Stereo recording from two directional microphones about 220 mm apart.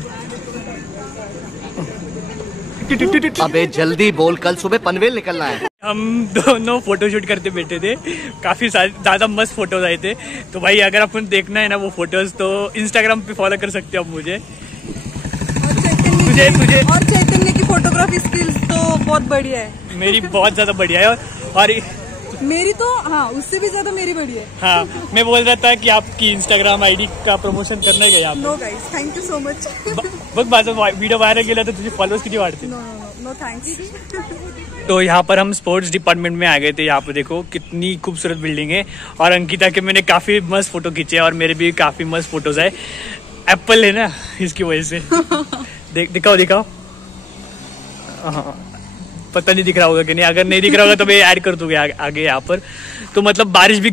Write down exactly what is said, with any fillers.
अबे जल्दी बोल, कल सुबह पनवेल निकलना है। हम दोनों फोटोशूट करते बैठे थे, काफ़ी ज़्यादा मस्त फोटोज आए थे। तो भाई अगर आपको देखना है ना वो फोटोज तो इंस्टाग्राम पे फॉलो कर सकते हो आप मुझे। तुझे तुझे और चैतन्य की फोटोग्राफी स्किल्स तो बहुत बढ़िया है। मेरी बहुत ज़्यादा बढ़िया है और, और मेरी तो हाँ उससे भी ज्यादा मेरी बढ़िया है। हाँ मैं बोल रहा था कि आपकी इंस्टाग्राम आईडी का प्रमोशन करना ही है। No guys, thank you so much. बघ माझं व्हिडिओ व्हायरल गेला तर तुझे फॉलोअर्स किती वाढते? No no no thanks. तो यहाँ पर हम स्पोर्ट्स डिपार्टमेंट में आ गए थे। यहाँ पर देखो कितनी खूबसूरत बिल्डिंग है और अंकिता के मैंने काफी मस्त फोटो खींचे और मेरे भी काफी मस्त फोटोज है। एप्पल है ना इसकी वजह से। देख दिखाओ दिखाओ। हाँ पता नहीं दिख रहा होगा कि नहीं, अगर नहीं दिख रहा होगा तो मैं ऐड कर दूंगा आगे यहाँ पर। तो मतलब बारिश भी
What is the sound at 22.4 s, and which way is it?
A woman's voice, 30° left (ahead or behind).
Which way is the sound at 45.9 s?
10° left (ahead or behind).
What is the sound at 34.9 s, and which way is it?
Speech, 5° right (ahead or behind).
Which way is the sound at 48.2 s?
15° left (ahead or behind).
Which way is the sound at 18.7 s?
Centre (ahead or behind).